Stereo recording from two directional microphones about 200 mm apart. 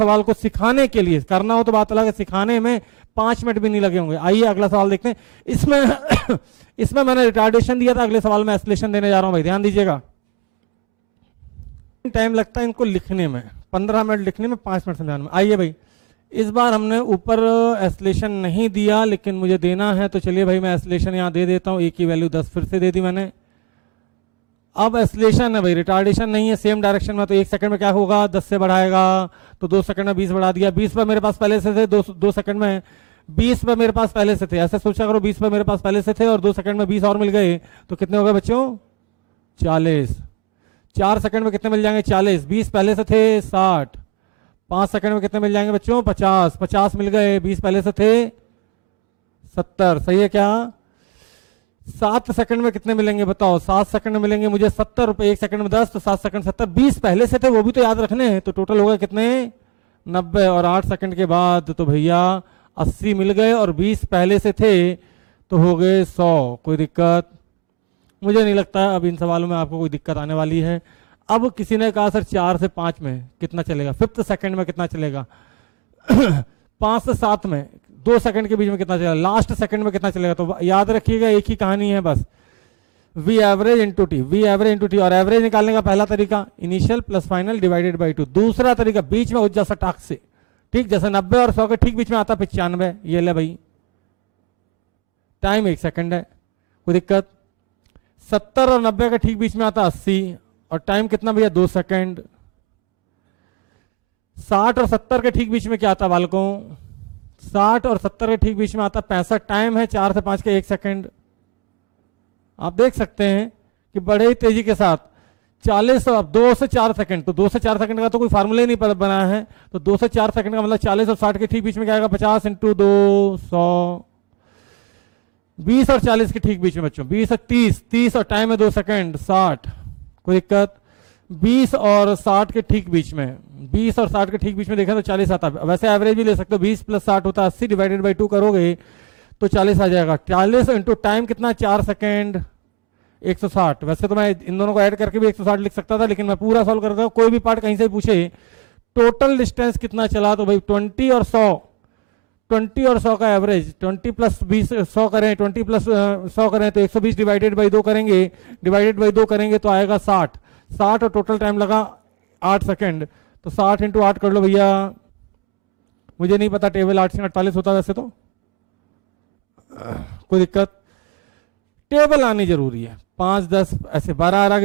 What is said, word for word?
सवाल को सिखाने के लिए, करना हो तो बात अलग है, सिखाने में पांच मिनट भी नहीं लगे होंगे। आइए अगला सवाल देखते हैं। इसमें इसमें मैंने रिटार्डेशन दिया था, अगले सवाल में एक्सेलरेशन देने जा रहा हूं भाई, ध्यान दीजिएगा। टाइम लगता है इनको लिखने में, पंद्रह मिनट लिखने में, पांच मिनट समझाने में। आइए भाई, इस बार हमने ऊपर एक्सेलरेशन नहीं दिया लेकिन मुझे देना है, तो चलिए भाई मैं एक्सेलरेशन यहाँ दे देता हूँ। ए की वैल्यू दस फिर से दे दी मैंने। अब एक्सेलरेशन है भाई, रिटार्डेशन नहीं है, सेम डायरेक्शन में, तो एक सेकंड में क्या होगा, दस से बढ़ाएगा तो दो सेकंड में बीस बढ़ा दिया। बीस पर मेरे पास पहले से थे, दो दो सेकंड में बीस पर मेरे पास पहले से थे, ऐसे सोचा करो, बीस पर मेरे पास पहले से थे और दो सेकंड में बीस और मिल गए तो कितने हो गए बच्चों, चालीस। चार सेकंड में कितने मिल जाएंगे, चालीस। बीस पहले से थे, साठ। पांच सेकंड में कितने मिल जाएंगे बच्चों, पचास। पचास मिल गए, बीस पहले से थे, सत्तर। सही है क्या? सात सेकंड में कितने मिलेंगे बताओ, सात सेकंड में मिलेंगे मुझे सत्तर रुपए। एक सेकंड में दस तो सात सेकंड सत्तर। बीस पहले से थे वो भी तो याद रखने हैं, तो टोटल हो गए कितने, नब्बे। और आठ सेकंड के बाद तो भैया अस्सी मिल गए और बीस पहले से थे तो हो गए सौ। कोई दिक्कत मुझे नहीं लगता अब इन सवालों में आपको कोई दिक्कत आने वाली है। अब किसी ने कहा सर चार से पांच में कितना चलेगा, फिफ्थ सेकंड में कितना चलेगा, पांच से सात में, दो सेकंड के बीच में कितना चलेगा, लास्ट सेकंड में कितना चलेगा। तो याद रखिएगा एक ही कहानी है बस, V average into T, V average into T. और एवरेज निकालने का पहला तरीका initial plus final divided by two. दूसरा तरीका बीच में उज्जा सटाक से, ठीक, जैसे नब्बे और सौ के ठीक बीच में आता पचानवे। ये ले भाई, टाइम एक सेकंड है, कोई दिक्कत। सत्तर और नब्बे के ठीक बीच में आता अस्सी और टाइम कितना भैया, दो सेकंड। साठ और सत्तर के ठीक बीच में क्या आता बालकों, साठ और सत्तर के ठीक बीच में आता पैंसठ। टाइम है चार से पांच के एक सेकंड। आप देख सकते हैं कि बड़े ही तेजी के साथ चालीस, अब दो से चार सेकंड, तो दो से चार सेकंड का तो कोई फार्मूला ही नहीं बनाया है, तो दो से चार सेकंड का मतलब चालीस और साठ के ठीक बीच में क्या आएगा, पचास इंटू दो सौ। बीस और चालीस के ठीक बीच में बच्चों, बीस और तीस, तीस और टाइम है दो सेकंड, साठ। कोई दिक्कत। बीस और साठ के ठीक बीच में, बीस और साठ के ठीक बीच में देखें तो चालीस आता है। वैसे एवरेज भी ले सकते हो, बीस प्लस साठ होता है अस्सी, डिवाइडेड बाई टू करोगे तो चालीस आ जाएगा। चालीस इंटू टाइम कितना, चार सेकंड, एक सौ साठ। वैसे तो मैं इन दोनों को ऐड करके भी एक सौ साठ लिख सकता था, लेकिन मैं पूरा सॉल्व करता हूं। कोई भी पार्ट कहीं से पूछे टोटल डिस्टेंस कितना चला, तो भाई ट्वेंटी और सौ, ट्वेंटी और सौ का एवरेज, ट्वेंटी प्लस बीस सौ करें, ट्वेंटी प्लस सौ करें तो एक सौ बीस डिवाइडेड बाई दो करेंगे, डिवाइडेड बाई दो करेंगे तो आएगा साठ। साठ और टोटल टाइम लगा आठ सेकंड, तो साठ इंटू आठ कर लो भैया। मुझे नहीं पता टेबल आठ से अड़तालीस होता वैसे तो, कोई दिक्कत। टेबल आनी जरूरी है, पांच दस ऐसे बारह आ रहा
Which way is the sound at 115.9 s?
30° right (ahead or behind).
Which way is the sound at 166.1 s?
15° right (ahead or behind).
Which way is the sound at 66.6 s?
15° right (ahead or behind).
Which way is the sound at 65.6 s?
15° right (ahead or behind).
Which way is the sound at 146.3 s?
30° right (ahead or behind).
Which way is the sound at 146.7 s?
15° right (ahead or behind).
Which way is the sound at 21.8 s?
15° right (ahead or behind).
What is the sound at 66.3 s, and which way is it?
Speech, 40° right (ahead or behind).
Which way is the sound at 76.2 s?
15° right (ahead or behind).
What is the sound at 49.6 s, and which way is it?
Speech, 15° right (ahead or behind).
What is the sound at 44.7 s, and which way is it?
Speech, 15° right (ahead or behind).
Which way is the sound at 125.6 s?
15° right (ahead or behind).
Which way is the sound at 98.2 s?
10° right (ahead or behind).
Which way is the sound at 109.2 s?
15° right (ahead or behind).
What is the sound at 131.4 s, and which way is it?
Speech, 15° right (ahead or behind).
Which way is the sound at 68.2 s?
15° right (ahead or behind).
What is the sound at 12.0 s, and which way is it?
Speech, 15° right (ahead or behind).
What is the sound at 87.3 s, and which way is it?
Speech, 15° right (ahead or behind).